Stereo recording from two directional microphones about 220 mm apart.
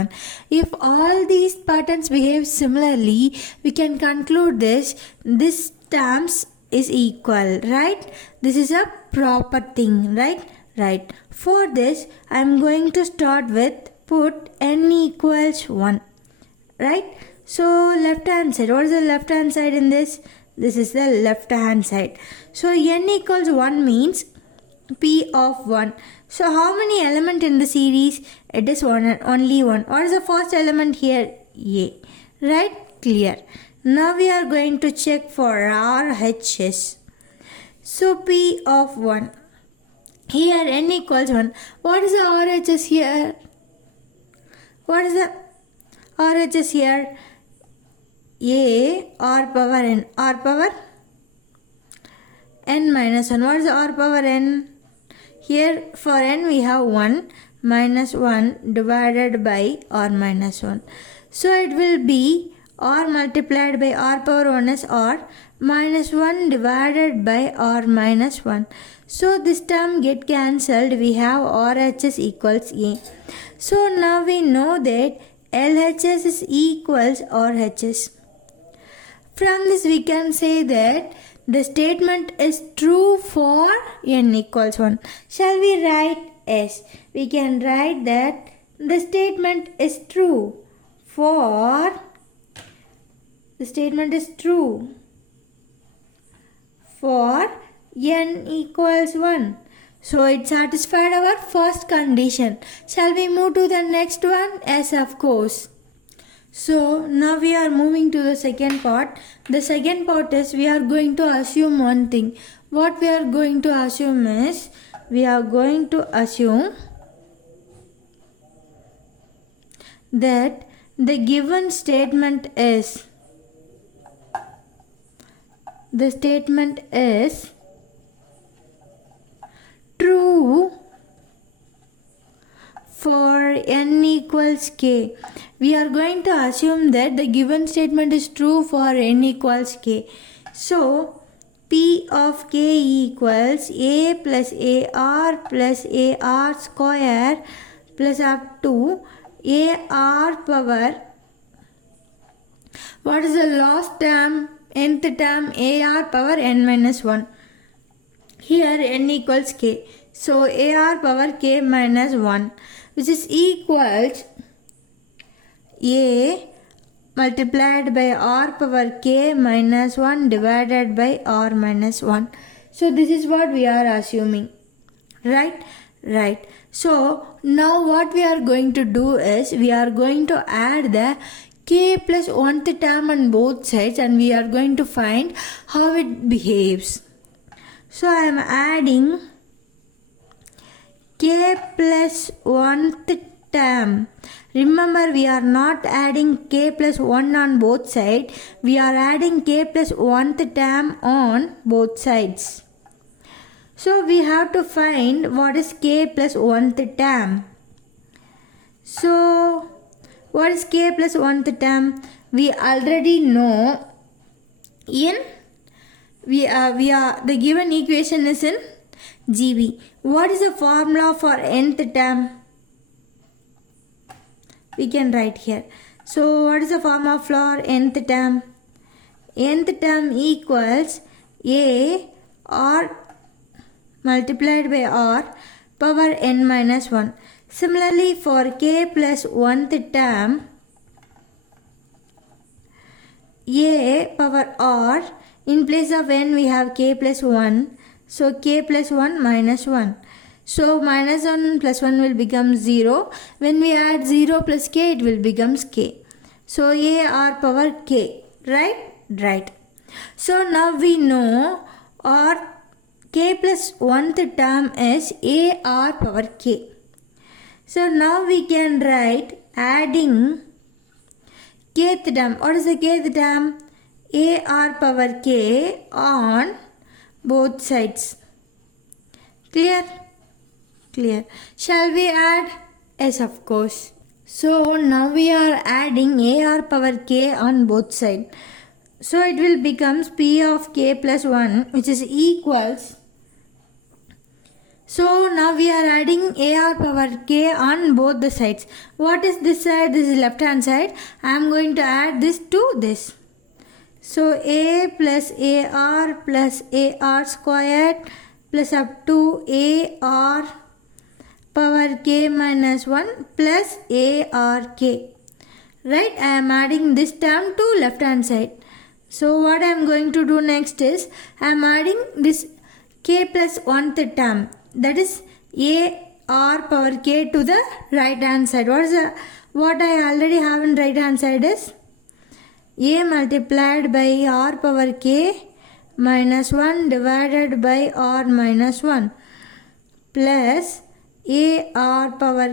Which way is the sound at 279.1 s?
50° left (ahead or behind).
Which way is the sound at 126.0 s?
50° left (ahead or behind).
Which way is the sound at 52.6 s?
55° left (ahead or behind).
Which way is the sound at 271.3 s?
50° left (ahead or behind).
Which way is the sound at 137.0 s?
50° left (ahead or behind).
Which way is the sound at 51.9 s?
50° left (ahead or behind).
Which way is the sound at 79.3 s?
50° left (ahead or behind).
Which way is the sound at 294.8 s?
50° left (ahead or behind).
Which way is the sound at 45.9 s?
50° left (ahead or behind).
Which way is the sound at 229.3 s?
50° left (ahead or behind).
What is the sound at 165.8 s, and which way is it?
A woman's voice, 50° left (ahead or behind).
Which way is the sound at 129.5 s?
50° left (ahead or behind).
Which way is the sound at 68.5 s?
50° left (ahead or behind).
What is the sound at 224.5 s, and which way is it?
Speech, 50° left (ahead or behind).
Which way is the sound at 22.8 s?
50° left (ahead or behind).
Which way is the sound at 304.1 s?
50° left (ahead or behind).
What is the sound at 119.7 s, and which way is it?
A woman's voice, 50° left (ahead or behind).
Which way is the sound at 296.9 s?
45° left (ahead or behind).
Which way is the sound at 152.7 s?
50° left (ahead or behind).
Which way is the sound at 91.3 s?
35° left (ahead or behind).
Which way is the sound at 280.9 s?
50° left (ahead or behind).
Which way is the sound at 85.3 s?
35° left (ahead or behind).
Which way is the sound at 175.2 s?
50° left (ahead or behind).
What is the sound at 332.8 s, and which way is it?
A woman's voice, 50° left (ahead or behind).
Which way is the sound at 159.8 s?
55° left (ahead or behind).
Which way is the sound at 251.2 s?
50° left (ahead or behind).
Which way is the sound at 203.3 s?
50° left (ahead or behind).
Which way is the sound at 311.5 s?
50° left (ahead or behind).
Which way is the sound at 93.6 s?
30° left (ahead or behind).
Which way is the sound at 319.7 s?
50° left (ahead or behind).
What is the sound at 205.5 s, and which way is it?
Speech, 50° left (ahead or behind).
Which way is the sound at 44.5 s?
50° left (ahead or behind).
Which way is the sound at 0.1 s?
50° left (ahead or behind).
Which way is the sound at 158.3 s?
55° left (ahead or behind).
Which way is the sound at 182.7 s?
45° left (ahead or behind).